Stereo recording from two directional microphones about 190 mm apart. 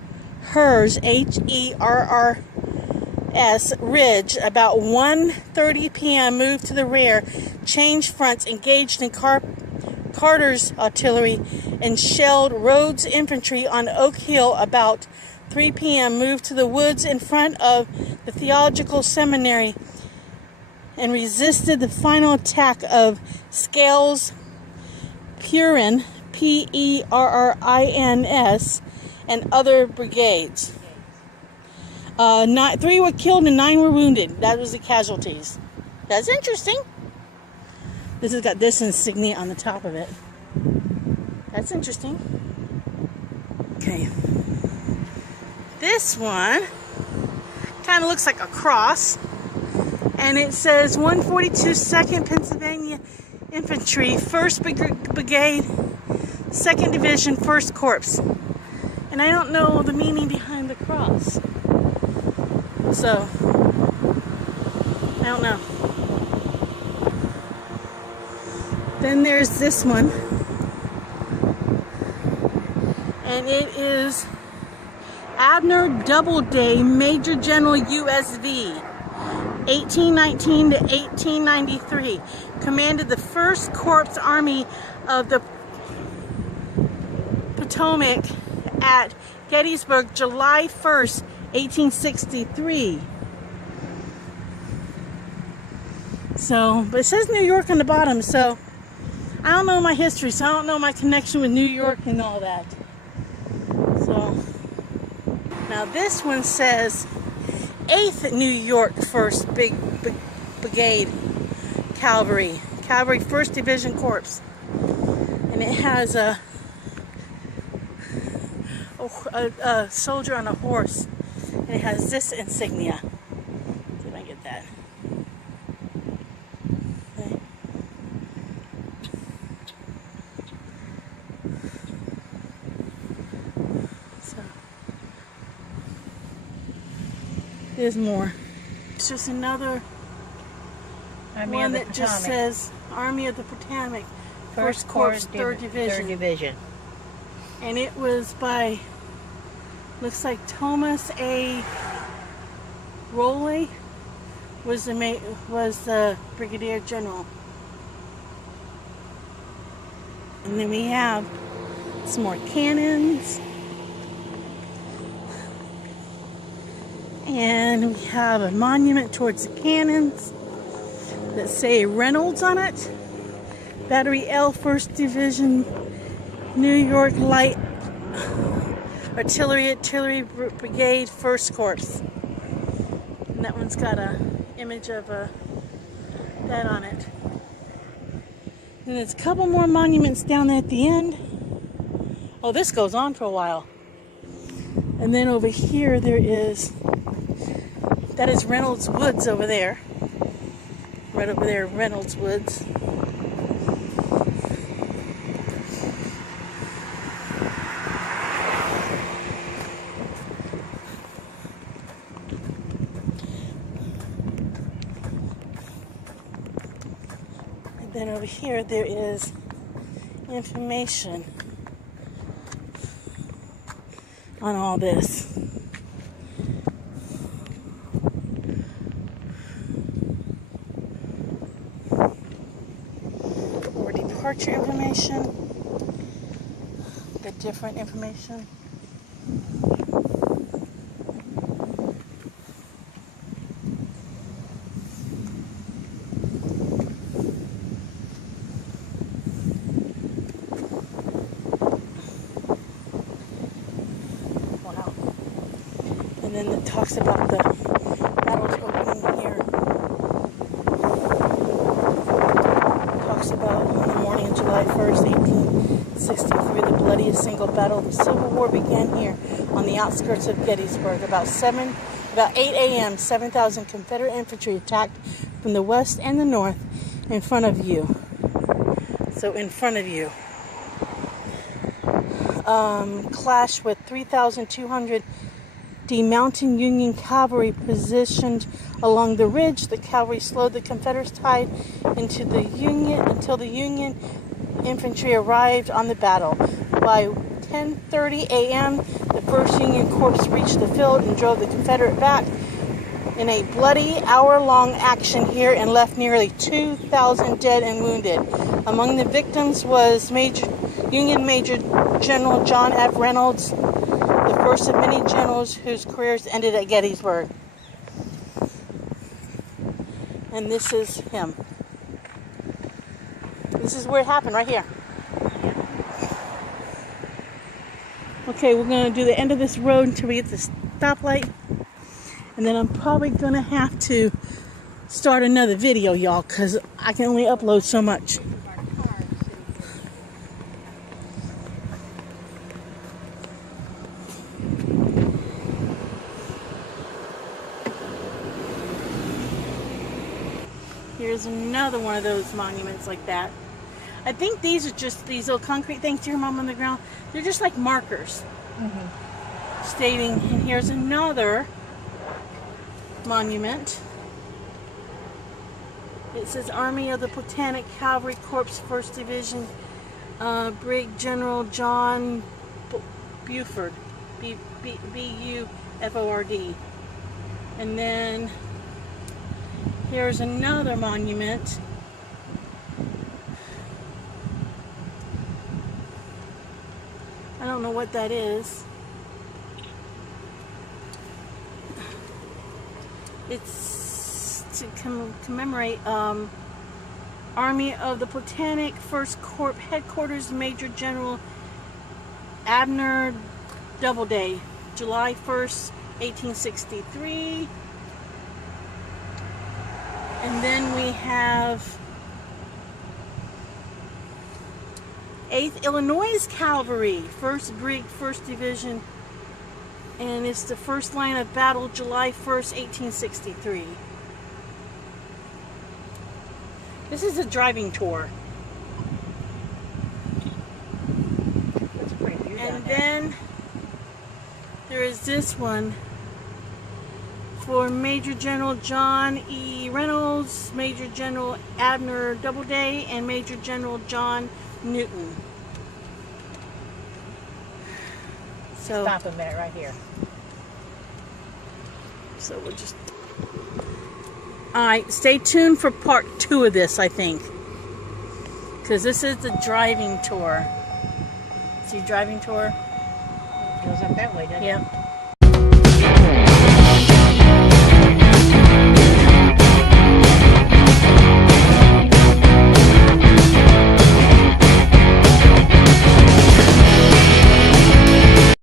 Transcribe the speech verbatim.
Herrs, H E R R S Ridge, about one thirty p m moved to the rear, changed fronts, engaged in Car Carter's artillery, and shelled Rhodes' infantry on Oak Hill. About three p m moved to the woods in front of the Theological Seminary and resisted the final attack of Scales Purin, P E R R I N S, and other brigades. Uh, not, three were killed and nine were wounded. That was the casualties. That's interesting. This has got this insignia on the top of it. That's interesting. Okay. This one kind of looks like a cross. And it says one forty-two second Pennsylvania Infantry, first Brigade, second Division, first Corps. And I don't know the meaning behind the cross. So, I don't know. Then there's this one. And it is Abner Doubleday, Major General U S V, eighteen nineteen to eighteen ninety-three. Commanded the first Corps Army of the Potomac at Gettysburg, July first, eighteen sixty-three. So, but it says New York on the bottom, so I don't know my history, so I don't know my connection with New York and all that. So, now this one says eighth New York first Big, Big Brigade Cavalry, Cavalry first Division Corps. And it has a, a, a soldier on a horse. And it has this insignia. See if I can get that. Okay. So, there's more. It's just another Army one that Potomac. Just says Army of the Potomac, First Corps, third Division. Third Division. And it was by, looks like Thomas A. Rowley was the ma was the Brigadier General. And then we have some more cannons. And we have a monument towards the cannons that say Reynolds on it. Battery L, first Division, New York Light Artillery, Artillery Brigade, first Corps. And that one's got a image of a that on it. And there's a couple more monuments down there at the end. Oh, this goes on for a while. And then over here there is, that is Reynolds Woods over there. Right over there, Reynolds Woods. And then over here there is information on all this. Departure information, the different information. And then it talks about the battles opening here. It talks about on the morning of July first, eighteen sixty-three, the bloodiest single battle of the Civil War began here on the outskirts of Gettysburg. About seven, about eight a m, seven thousand Confederate infantry attacked from the west and the north in front of you. So in front of you. Um, clashed with three thousand two hundred mounted Union cavalry positioned along the ridge. The cavalry slowed the Confederates' tide into the Union until the Union infantry arrived on the battle. By ten thirty a m, the first Union corps reached the field and drove the Confederate back in a bloody hour-long action here and left nearly two thousand dead and wounded. Among the victims was Major, Union Major General John F. Reynolds, the first of many generals whose careers ended at Gettysburg. And this is him. This is where it happened, right here. Okay, we're going to do the end of this road until we get the stoplight. And then I'm probably going to have to start another video, y'all, because I can only upload so much. Here's another one of those monuments like that. I think these are just these little concrete things here, Mom, on the ground. They're just like markers. Mm-hmm. Stating, and here's another monument. It says Army of the Potomac Cavalry Corps, first Division, uh, Brig General John Buford, B U F O R D. And then here's another monument. I don't know what that is. It's to com commemorate um, Army of the Potomac First Corps Headquarters, Major General Abner Doubleday, July first, eighteen sixty-three. And then we have eighth Illinois Cavalry, first Brig, first Division, and it's the first line of battle, July first, eighteen sixty-three. This is a driving tour. That's a pretty view. And then there is this one for Major General John E. Reynolds, Major General Abner Doubleday, and Major General John Newton. So stop a minute right here. So we'll just. Alright, stay tuned for part two of this, I think. Because this is the driving tour. See, driving tour? It goes up that way, doesn't it? Yeah.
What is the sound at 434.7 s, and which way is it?
Speech, 15° left (ahead or behind).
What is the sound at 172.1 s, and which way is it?
Speech, 25° left (ahead or behind).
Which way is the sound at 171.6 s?
15° left (ahead or behind).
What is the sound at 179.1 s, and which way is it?
Speech, 15° left (ahead or behind).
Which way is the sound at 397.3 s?
10° left (ahead or behind).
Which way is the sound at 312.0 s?
10° left (ahead or behind).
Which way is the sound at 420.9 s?
10° left (ahead or behind).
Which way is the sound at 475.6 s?
Centre (ahead or behind).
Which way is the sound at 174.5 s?
5° left (ahead or behind).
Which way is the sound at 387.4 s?
15° left (ahead or behind).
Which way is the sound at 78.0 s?
15° left (ahead or behind).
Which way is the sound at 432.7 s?
15° left (ahead or behind).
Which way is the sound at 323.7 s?
20° left (ahead or behind).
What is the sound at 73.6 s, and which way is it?
Speech, 30° left (ahead or behind).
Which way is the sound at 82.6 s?
15° left (ahead or behind).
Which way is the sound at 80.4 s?
15° left (ahead or behind).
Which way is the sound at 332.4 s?
5° left (ahead or behind).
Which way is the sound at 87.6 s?
15° left (ahead or behind).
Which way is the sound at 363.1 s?
15° left (ahead or behind).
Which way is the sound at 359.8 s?
10° left (ahead or behind).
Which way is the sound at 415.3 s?
15° left (ahead or behind).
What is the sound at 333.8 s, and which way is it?
Speech, 20° left (ahead or behind).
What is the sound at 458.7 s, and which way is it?
Speech, 20° left (ahead or behind).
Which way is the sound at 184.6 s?
15° left (ahead or behind).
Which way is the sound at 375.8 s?
15° left (ahead or behind).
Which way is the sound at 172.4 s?
10° left (ahead or behind).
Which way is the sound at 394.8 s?
10° left (ahead or behind).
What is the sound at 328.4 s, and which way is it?
Speech, centre (ahead or behind).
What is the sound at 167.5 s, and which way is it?
Speech, 10° left (ahead or behind).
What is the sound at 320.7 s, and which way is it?
Speech, 15° left (ahead or behind).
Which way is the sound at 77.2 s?
15° left (ahead or behind).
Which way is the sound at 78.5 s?
15° right (ahead or behind).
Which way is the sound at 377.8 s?
15° left (ahead or behind).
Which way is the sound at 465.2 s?
Centre (ahead or behind).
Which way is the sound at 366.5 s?
15° left (ahead or behind).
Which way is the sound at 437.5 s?
10° left (ahead or behind).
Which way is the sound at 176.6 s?
15° left (ahead or behind).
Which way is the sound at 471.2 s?
Centre (ahead or behind).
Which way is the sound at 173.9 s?
10° left (ahead or behind).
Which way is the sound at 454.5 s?
10° left (ahead or behind).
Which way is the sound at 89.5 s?
20° left (ahead or behind).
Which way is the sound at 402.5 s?
5° left (ahead or behind).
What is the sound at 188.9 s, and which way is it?
Speech, 30° left (ahead or behind).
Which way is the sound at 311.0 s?
10° left (ahead or behind).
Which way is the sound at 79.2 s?
10° left (ahead or behind).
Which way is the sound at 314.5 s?
15° left (ahead or behind).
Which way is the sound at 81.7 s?
90° left.